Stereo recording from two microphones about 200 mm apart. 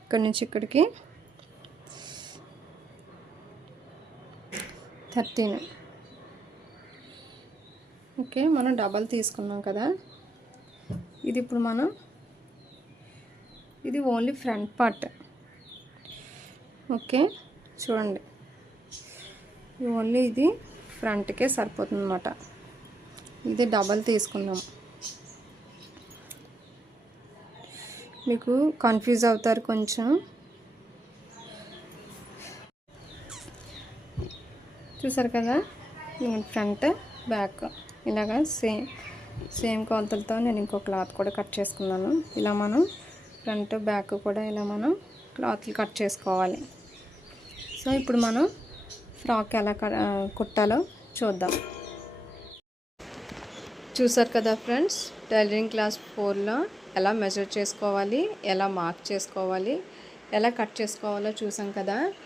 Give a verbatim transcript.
ఇక్కడి నుంచి ఇక్కడికి థర్టీన్. ఓకే, మనం డబల్ తీసుకున్నాం కదా. ఇది ఇప్పుడు మనం ఇది ఓన్లీ ఫ్రంట్ పార్ట్. ఓకే చూడండి, ఓన్లీ ఇది ఫ్రంట్కే సరిపోతుంది అన్నమాట. ఇది డబల్ తీసుకున్నాం. మీకు కన్ఫ్యూజ్ అవుతారు కొంచెం. చూసారు కదా, ఫ్రంట్ బ్యాక్ ఇలాగా సేమ్ సేమ్ కొలతలతో నేను ఇంకో క్లాత్ కూడా కట్ చేసుకున్నాను. ఇలా మనం ఫ్రంట్ బ్యాక్ కూడా ఇలా మనం క్లాత్లు కట్ చేసుకోవాలి. సో ఇప్పుడు మనం ఫ్రాక్ ఎలా కుట్టాలో చూద్దాం. చూసారు కదా ఫ్రెండ్స్, టైలరింగ్ క్లాస్ ఫోర్లో ఎలా మెజర్ చేసుకోవాలి, ఎలా మార్క్ చేసుకోవాలి, ఎలా కట్ చేసుకోవాలో చూసాం కదా.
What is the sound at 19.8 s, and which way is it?
Speech, 10° right (ahead or behind).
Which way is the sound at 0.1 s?
25° right (ahead or behind).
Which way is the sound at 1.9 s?
20° right (ahead or behind).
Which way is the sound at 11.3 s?
10° left (ahead or behind).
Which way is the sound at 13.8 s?
5° left (ahead or behind).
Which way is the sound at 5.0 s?
20° right (ahead or behind).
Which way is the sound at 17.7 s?
15° right (ahead or behind).